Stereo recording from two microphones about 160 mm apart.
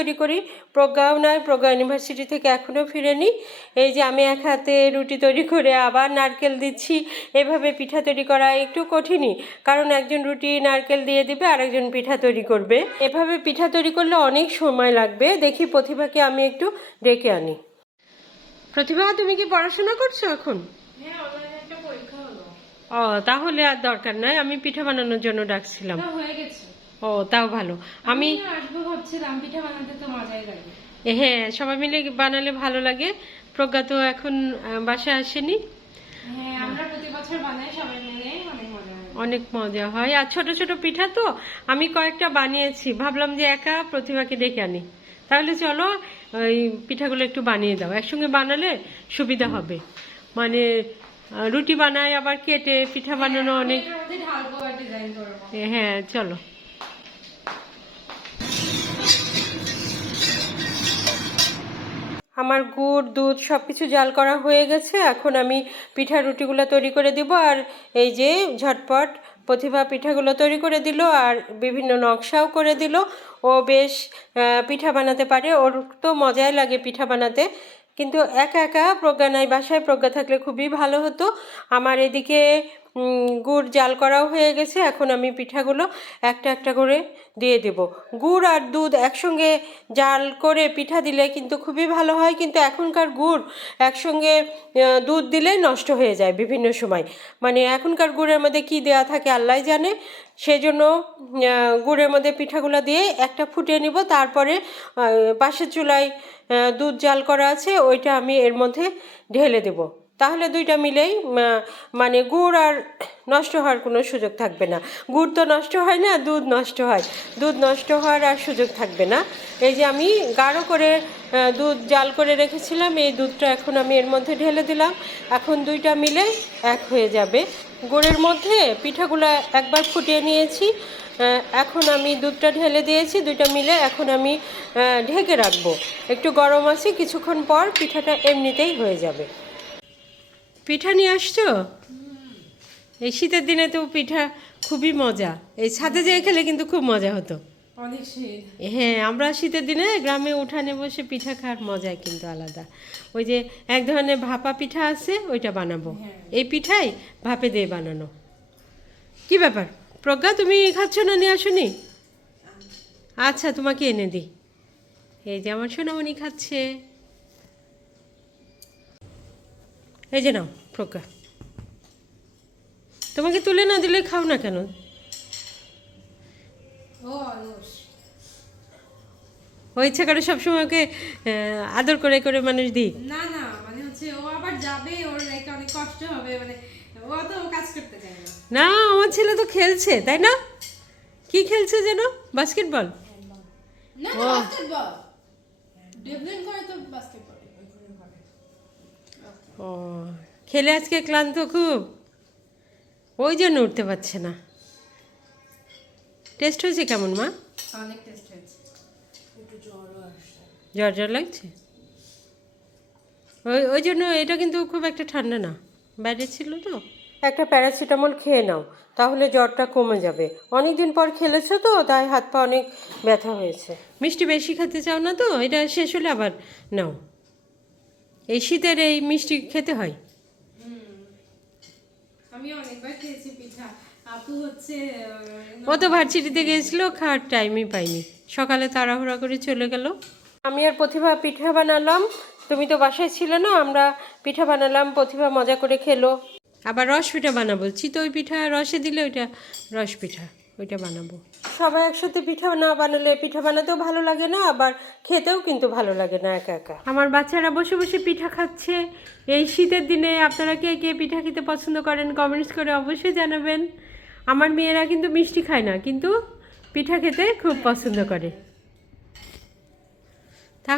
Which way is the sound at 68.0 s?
Centre (ahead or behind).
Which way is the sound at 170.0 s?
10° right (ahead or behind).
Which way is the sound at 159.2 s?
15° right (ahead or behind).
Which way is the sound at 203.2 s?
5° right (ahead or behind).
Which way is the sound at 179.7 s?
10° right (ahead or behind).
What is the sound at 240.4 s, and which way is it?
A woman's voice, 15° left (ahead or behind).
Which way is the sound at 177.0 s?
30° left (ahead or behind).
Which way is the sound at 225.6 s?
5° right (ahead or behind).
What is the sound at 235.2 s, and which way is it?
A woman's voice, 5° right (ahead or behind).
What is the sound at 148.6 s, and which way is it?
A woman's voice, centre (ahead or behind).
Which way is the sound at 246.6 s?
Centre (ahead or behind).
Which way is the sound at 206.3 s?
5° right (ahead or behind).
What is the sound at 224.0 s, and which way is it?
Speech, 10° right (ahead or behind).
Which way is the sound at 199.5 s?
5° right (ahead or behind).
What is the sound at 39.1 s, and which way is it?
Speech, 5° right (ahead or behind).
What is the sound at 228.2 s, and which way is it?
A woman's voice, 5° right (ahead or behind).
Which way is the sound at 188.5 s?
5° right (ahead or behind).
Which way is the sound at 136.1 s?
Centre (ahead or behind).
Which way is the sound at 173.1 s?
10° right (ahead or behind).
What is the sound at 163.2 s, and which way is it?
A woman's voice, 5° right (ahead or behind).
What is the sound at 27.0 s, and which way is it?
A woman's voice, 5° right (ahead or behind).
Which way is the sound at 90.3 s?
Centre (ahead or behind).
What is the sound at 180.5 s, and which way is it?
Speech, 10° right (ahead or behind).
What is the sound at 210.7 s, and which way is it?
Speech, 5° right (ahead or behind).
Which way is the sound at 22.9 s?
10° right (ahead or behind).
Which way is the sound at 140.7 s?
5° right (ahead or behind).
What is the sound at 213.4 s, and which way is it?
Speech, 10° right (ahead or behind).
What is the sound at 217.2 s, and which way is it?
A woman's voice, 15° left (ahead or behind).